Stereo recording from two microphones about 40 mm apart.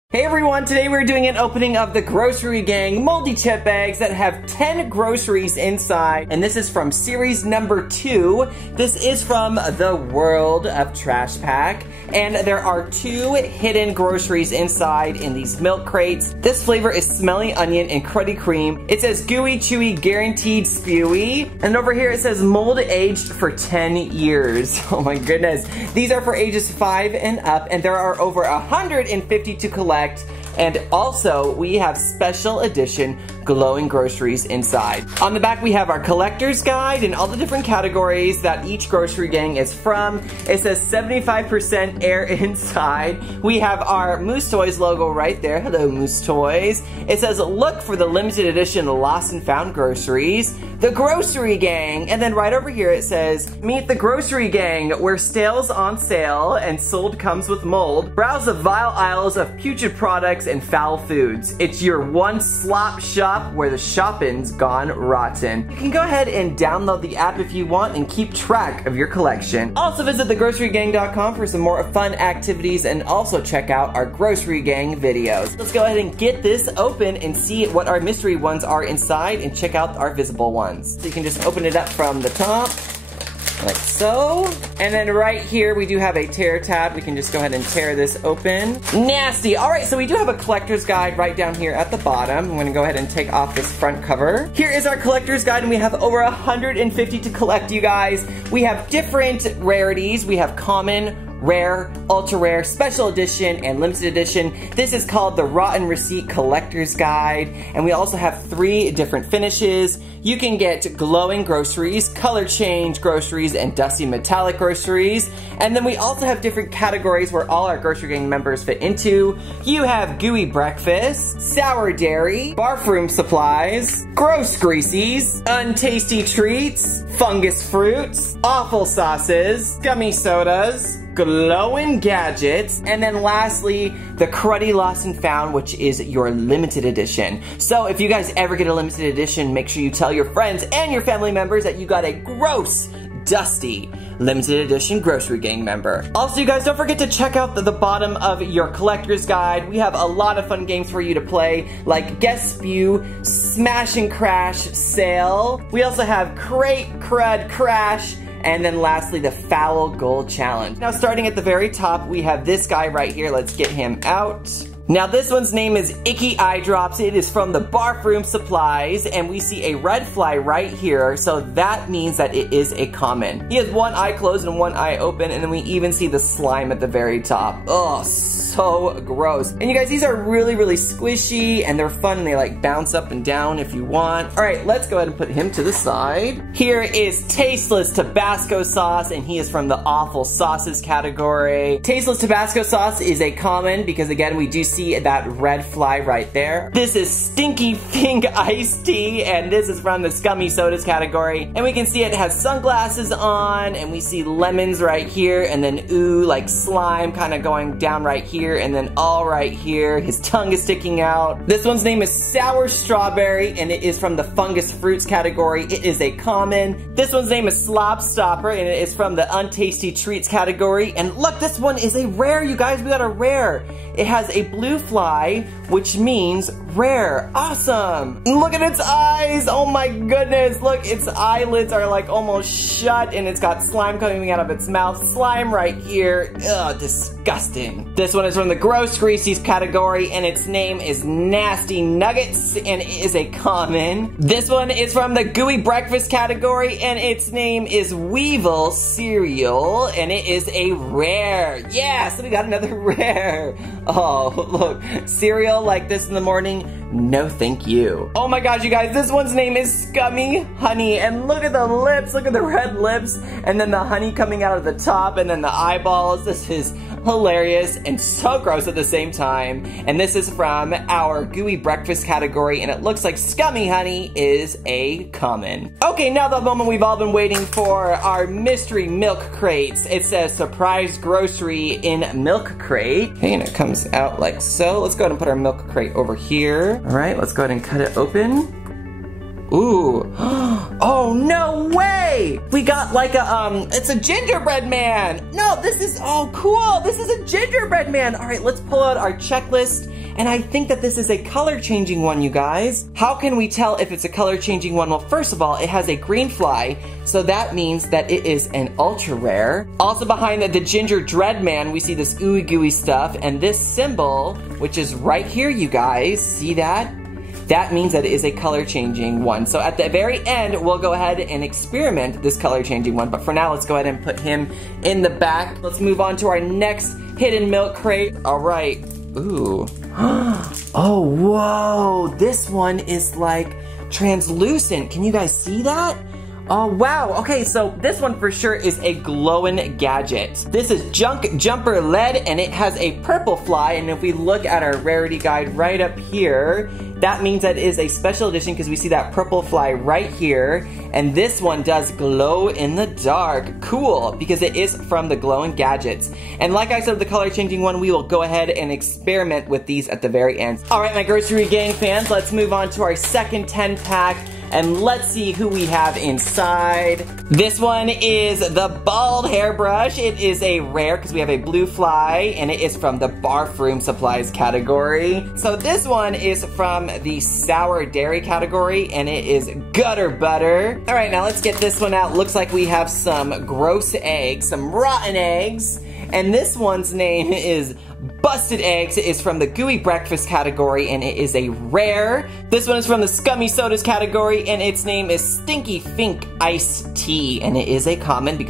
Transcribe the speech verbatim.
Hey everyone, today we're doing an opening of the Grocery Gang multi-chip bags that have ten groceries inside, and this is from series number two. This is from the World of Trash Pack, and there are two hidden groceries inside in these milk crates. This flavor is Smelly Onion and Cruddy Cream. It says Gooey Chewy Guaranteed Spewy, and over here it says Mold Aged for ten years. Oh my goodness. These are for ages five and up, and there are over one hundred fifty to collect. And also, we have special edition glowing groceries inside. On the back, we have our collector's guide and all the different categories that each Grocery Gang is from. It says seventy-five percent air inside. We have our Moose Toys logo right there. Hello, Moose Toys. It says, look for the limited edition lost and found groceries. The Grocery Gang. And then right over here, it says, meet the Grocery Gang, where stale's on sale and sold comes with mold. Browse the vile aisles of putrid products and foul foods. It's your one-stop shop where the shopping's gone rotten. You can go ahead and download the app if you want and keep track of your collection. Also visit the grocery gang dot com for some more fun activities and also check out our Grocery Gang videos. Let's go ahead and get this open and see what our mystery ones are inside and check out our visible ones. So you can just open it up from the top, like so. And then right here, we do have a tear tab. We can just go ahead and tear this open. Nasty. All right, so we do have a collector's guide right down here at the bottom. I'm gonna go ahead and take off this front cover. Here is our collector's guide, and we have over one hundred fifty to collect, you guys. We have different rarities. We have common, rare, ultra rare, special edition, and limited edition. This is called the Rotten Receipt Collector's Guide, and we also have three different finishes. You can get glowing groceries, color change groceries, and dusty metallic groceries. And then we also have different categories where all our Grocery Gang members fit into. You have gooey breakfast, sour dairy, bathroom supplies, gross greasies, untasty treats, fungus fruits, awful sauces, gummy sodas, glowing gadgets, and then lastly, the Cruddy Lost and Found, which is your limited edition. So if you guys ever get a limited edition, make sure you tell your friends and your family members that you got a gross, dusty, limited edition Grocery Gang member. Also, you guys, don't forget to check out the, the bottom of your collector's guide. We have a lot of fun games for you to play, like Guess Spew, Smash and Crash, Sale. We also have Crate, Crud, Crash, and then lastly, the Foul Gold Challenge. Now, starting at the very top, we have this guy right here. Let's get him out. Now, this one's name is Icky Eye Drops. It is from the Bathroom Supplies, and we see a red fly right here, so that means that it is a common. He has one eye closed and one eye open, and then we even see the slime at the very top. Oh, so gross. And you guys, these are really, really squishy, and they're fun. They like bounce up and down if you want. All right, let's go ahead and put him to the side. Here is Tasteless Tabasco Sauce, and he is from the Awful Sauces category. Tasteless Tabasco Sauce is a common because, again, we do see that red fly right there. This is Stinky Fink Iced Tea, and this is from the Scummy Sodas category. And we can see it has sunglasses on, and we See lemons right here, and then ooh, like slime kind of going down right here, and then all right here. His tongue is sticking out. This one's name is Sour Strawberry, and it is from the fungus fruits category. It is a common. This one's name is Slop Stopper, and it is from the untasty treats category. And look, this one is a rare, you guys. We got a rare. It has a blue fly, which means rare. Awesome. Look at its eyes. Oh my goodness. Look, its eyelids are like almost shut, and it's got slime coming out of its mouth. Slime right here. Ugh, disgusting. This one is from the Gross Greasies category, and its name is Nasty Nuggets, and it is a common. This one is from the Gooey Breakfast category, and its name is Weevil Cereal, and it is a rare. Yeah, so we got another rare. Oh, look. Cereal like this in the morning? No thank you. Oh my gosh, you guys, this one's name is Scummy Honey, and look at the lips, look at the red lips, and then the honey coming out of the top, and then the eyeballs. This is hilarious and so gross at the same time. And this is from our Gooey Breakfast category, and it looks like Scummy Honey is a common. Okay, now the moment we've all been waiting for, our mystery milk crates. It says surprise grocery in milk crate. Okay, and it comes out like so. Let's go ahead and put our milk crate over here. All right, let's go ahead and cut it open. Ooh. Oh, no way! We got like a, um, it's a gingerbread man. No, this is, oh, cool. This is a gingerbread man. All right, let's pull out our checklist. And I think that this is a color-changing one, you guys. How can we tell if it's a color-changing one? Well, first of all, it has a green fly, so that means that it is an ultra-rare. Also behind the, the Ginger Dread Man, we see this ooey gooey stuff, and this symbol, which is right here, you guys. See that? That means that it is a color-changing one. So at the very end, we'll go ahead and experiment this color-changing one. But for now, let's go ahead and put him in the back. Let's move on to our next hidden milk crate. All right. Ooh. Oh, whoa. This one is like translucent. Can you guys see that? Oh, wow. Okay, so this one for sure is a glowing gadget. This is Junk Jumper Lead, and it has a purple fly. And if we look at our rarity guide right up here, that means that it is a special edition because we see that purple fly right here. And this one does glow in the dark. Cool, because it is from the glowing gadgets. And like I said, the color changing one, we will go ahead and experiment with these at the very end. All right, my Grocery Gang fans, let's move on to our second ten pack. And let's see who we have inside. This one is the Bald Hairbrush. It is a rare because we have a blue fly, and it is from the Barf Room Supplies category. So this one is from the Sour Dairy category, and it is Gutter Butter. All right, now let's get this one out. Looks like we have some gross eggs, some rotten eggs. And this one's name is Busted Eggs. It is from the Gooey Breakfast category, and it is a rare. This one is from the Scummy Sodas category, and its name is Stinky Fink Iced Tea, and it is a common because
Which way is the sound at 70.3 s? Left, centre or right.
Right.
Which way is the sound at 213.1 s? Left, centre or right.
Right.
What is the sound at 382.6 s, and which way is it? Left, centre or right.
A woman's voice, centre.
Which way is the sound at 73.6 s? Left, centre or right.
Right.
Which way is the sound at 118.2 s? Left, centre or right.
Centre.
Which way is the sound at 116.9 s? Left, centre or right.
Right.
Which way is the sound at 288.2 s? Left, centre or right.
Right.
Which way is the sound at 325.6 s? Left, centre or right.
Right.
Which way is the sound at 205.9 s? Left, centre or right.
Right.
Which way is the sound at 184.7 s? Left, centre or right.
Right.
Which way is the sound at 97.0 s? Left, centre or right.
Right.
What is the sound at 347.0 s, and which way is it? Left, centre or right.
Speech, right.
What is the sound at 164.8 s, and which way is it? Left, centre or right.
Speech, right.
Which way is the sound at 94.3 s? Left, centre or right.
Right.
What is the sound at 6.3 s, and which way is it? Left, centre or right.
A woman's voice, right.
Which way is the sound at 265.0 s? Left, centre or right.
Right.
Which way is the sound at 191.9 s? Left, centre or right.
Right.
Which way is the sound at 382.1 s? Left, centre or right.
Right.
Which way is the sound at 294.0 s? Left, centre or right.
Right.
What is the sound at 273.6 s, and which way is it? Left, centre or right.
Speech, right.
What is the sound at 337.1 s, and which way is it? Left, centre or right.
Speech, right.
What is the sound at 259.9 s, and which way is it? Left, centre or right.
Speech, right.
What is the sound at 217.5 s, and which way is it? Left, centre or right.
Speech, right.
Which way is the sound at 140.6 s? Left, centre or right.
Right.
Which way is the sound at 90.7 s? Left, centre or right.
Right.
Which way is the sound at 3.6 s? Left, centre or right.
Right.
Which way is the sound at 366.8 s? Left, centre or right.
Centre.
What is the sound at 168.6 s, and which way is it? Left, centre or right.
Speech, right.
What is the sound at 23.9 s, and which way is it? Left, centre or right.
A woman's voice, right.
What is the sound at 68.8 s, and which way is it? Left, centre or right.
Speech, centre.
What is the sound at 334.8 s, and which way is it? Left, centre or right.
Speech, right.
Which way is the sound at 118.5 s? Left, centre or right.
Right.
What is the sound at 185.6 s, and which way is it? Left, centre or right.
Speech, right.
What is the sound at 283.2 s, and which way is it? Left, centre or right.
Speech, right.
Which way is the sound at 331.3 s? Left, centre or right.
Right.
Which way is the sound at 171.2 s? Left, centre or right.
Right.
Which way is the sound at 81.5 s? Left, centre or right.
Right.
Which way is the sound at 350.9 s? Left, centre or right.
Right.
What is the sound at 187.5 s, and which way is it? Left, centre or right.
Speech, right.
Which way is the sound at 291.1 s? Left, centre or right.
Right.